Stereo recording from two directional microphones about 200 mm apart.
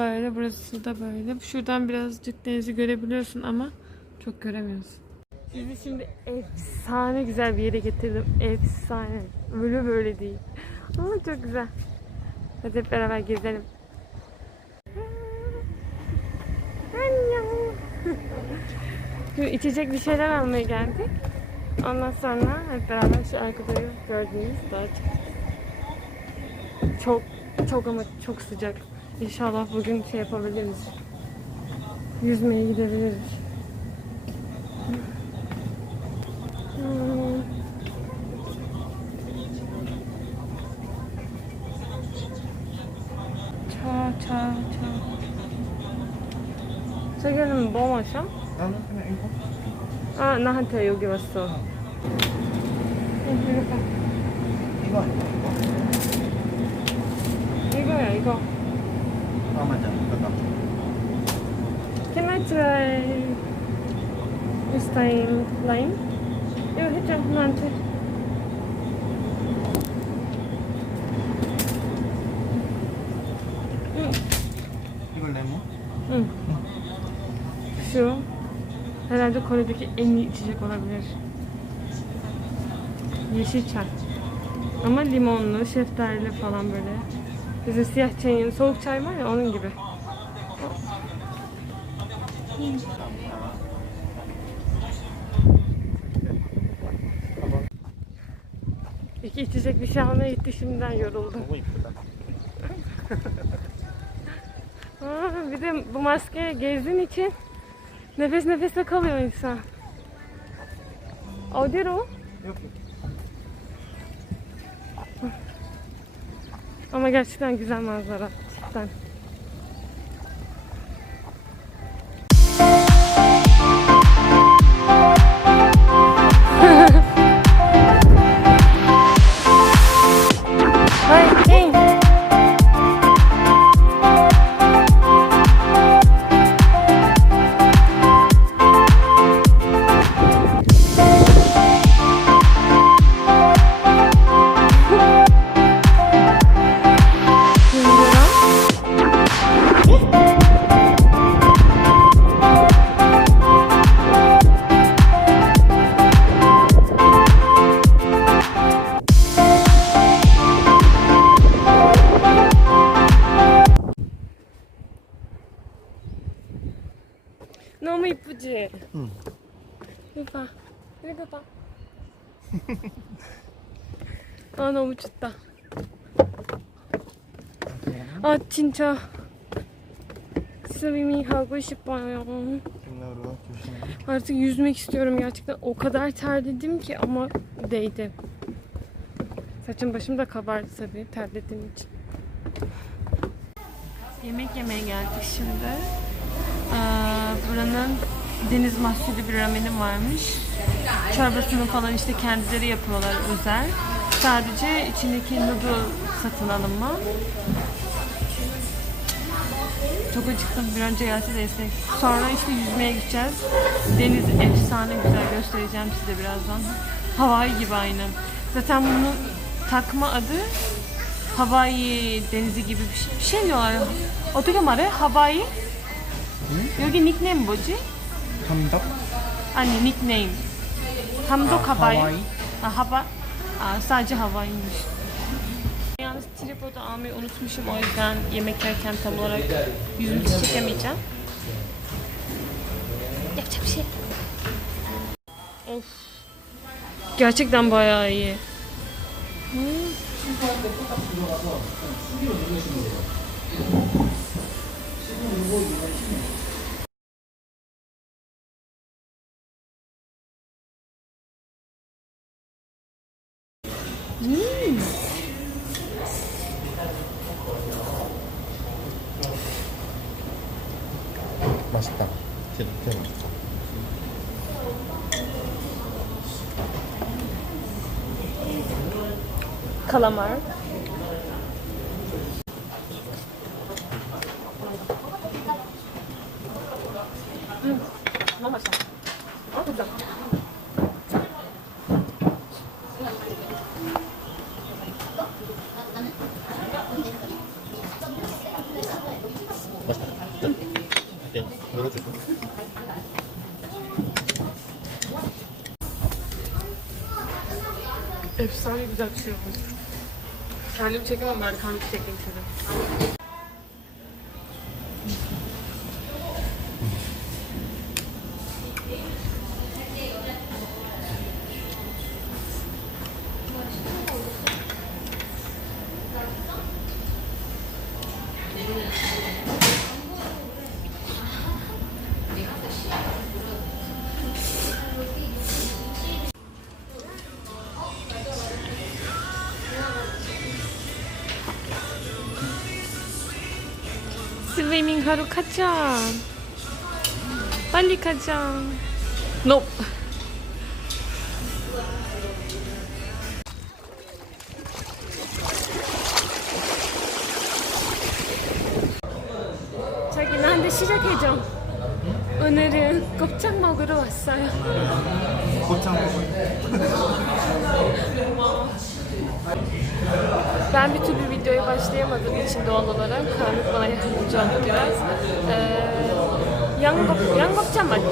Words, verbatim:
Böyle, burası da böyle. Şuradan birazcık denizi görebiliyorsun ama çok göremiyorsun. Sizi şimdi efsane güzel bir yere getirdim. Efsane. Böyle böyle değil. Ama çok güzel. Hadi hep beraber gezelim. Şimdi içecek bir şeyler almaya geldik. Ondan sonra hep beraber şu arkada gördüğünüz dağa çıktık. Çok çok ama çok sıcak. İnşallah bugün şey yapabiliriz. Yüzmeye gidebiliriz. Hmm. Ça ça ça. 저기는 뭐 마셔? 나는 그냥 이거. 아, 나한테 여기 왔어. 이거 봐. 이거 아니야, 이거? 이거야, 이거. 아, 맞아. 맞다. Can I try this time lime? 이거 해줘, 나한테. 응. 이거 레몬? 응. Şu herhalde Kore'deki en iyi içecek olabilir. Yeşil çay. Ama limonlu, şeftalili falan böyle. Bizim siyah çayın, soğuk çay var ya onun gibi. İki içecek bir şey almaya gitti, şimdiden yoruldu. Aa, bir de bu maskeye gezdiğin için nefes nefese kalıyor insan. 어디로? Yok. Ama gerçekten güzel manzara. Cidden. 너무 이쁘지? 응. 이거 봐. 이거 봐. 아, 너무 춥다. 아, 진짜 스위밍 하고 싶어요. Artık yüzmek istiyorum gerçekten. O kadar terledim ki ama değdi. Saçım başım da kabardı tabii terlediğim için. Yemek yemeye geldik şimdi. Ee, buranın deniz mahsulü bir rameni varmış. Çorbasını falan işte kendileri yapıyorlar özel. Sadece içindeki noodle satın alınma. Çok acıktım, bir önce gelse desek. Sonra işte yüzmeye gideceğiz. Deniz efsane güzel, göstereceğim size birazdan. Hawaii gibi aynı. Zaten bunun takma adı Hawaii denizi gibi bir şey, bir şey diyorlar. 어떻게 말해? Hawaii? 응? 여기 닉네임 뭐지? 함덕? 아니 닉네임. 함덕 Hawaii. 아, Hawaii. Aa, sadece Hawaii'ymiş. Yalnız tripodu almayı unutmuşum, o yüzden yemek yerken tam olarak yüzümü çekemeyeceğim. Yapacak bir şey. Of. Gerçekten bayağı iyi. Hmm. Hmm. 맛있다. 진짜 맛있다. Kalamar. 음, 너무 맛있다. 어, 진짜. Efsane güzel bir şey olmuş. Kendim çekemem, bari kanka çekeyim istedim. 스위밍 하러 가자. 빨리 가자. Nope. 자기 나한테 시작해줘. 오늘은 곱창 먹으러 왔어요. 곱창 먹어요. Ben bir türlü videoya başlayamadığım için doğal olarak karnım bana yardımcı oldu biraz. Ee, 양겁, 양겁찬 맞죠?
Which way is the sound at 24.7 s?
30° left (ahead or behind).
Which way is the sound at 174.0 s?
10° left (ahead or behind).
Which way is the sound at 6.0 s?
15° left (ahead or behind).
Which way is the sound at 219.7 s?
5° left (ahead or behind).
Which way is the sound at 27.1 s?
5° left (ahead or behind).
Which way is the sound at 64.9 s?
20° left (ahead or behind).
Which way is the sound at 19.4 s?
Centre (ahead or behind).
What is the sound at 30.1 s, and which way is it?
Speech, 15° left (ahead or behind).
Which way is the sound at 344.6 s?
Centre (ahead or behind).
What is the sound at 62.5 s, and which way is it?
Speech, 10° left (ahead or behind).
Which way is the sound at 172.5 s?
Centre (ahead or behind).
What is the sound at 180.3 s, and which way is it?
Speech, 5° left (ahead or behind).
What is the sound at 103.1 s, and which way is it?
Speech, 5° left (ahead or behind).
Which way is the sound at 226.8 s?
5° left (ahead or behind).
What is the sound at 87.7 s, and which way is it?
Speech, 5° left (ahead or behind).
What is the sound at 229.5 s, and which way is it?
Speech, 5° left (ahead or behind).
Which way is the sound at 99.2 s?
Centre (ahead or behind).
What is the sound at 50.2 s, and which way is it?
Speech, 5° left (ahead or behind).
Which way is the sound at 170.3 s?
25° left (ahead or behind).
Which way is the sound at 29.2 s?
Centre (ahead or behind).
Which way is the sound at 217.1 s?
5° left (ahead or behind).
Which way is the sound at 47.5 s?
5° left (ahead or behind).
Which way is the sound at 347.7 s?
Centre (ahead or behind).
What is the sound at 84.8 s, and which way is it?
Speech, centre (ahead or behind).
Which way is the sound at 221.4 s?
Centre (ahead or behind).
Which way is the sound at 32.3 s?
15° left (ahead or behind).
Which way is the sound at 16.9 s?
10° left (ahead or behind).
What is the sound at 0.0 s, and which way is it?
A woman's voice, 5° left (ahead or behind).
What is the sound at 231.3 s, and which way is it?
Speech, 5° left (ahead or behind).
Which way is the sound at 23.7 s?
20° left (ahead or behind).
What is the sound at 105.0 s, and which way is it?
Speech, centre (ahead or behind).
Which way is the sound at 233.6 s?
5° left (ahead or behind).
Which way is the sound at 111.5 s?
10° left (ahead or behind).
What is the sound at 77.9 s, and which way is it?
Speech, 5° right (ahead or behind).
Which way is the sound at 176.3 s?
10° left (ahead or behind).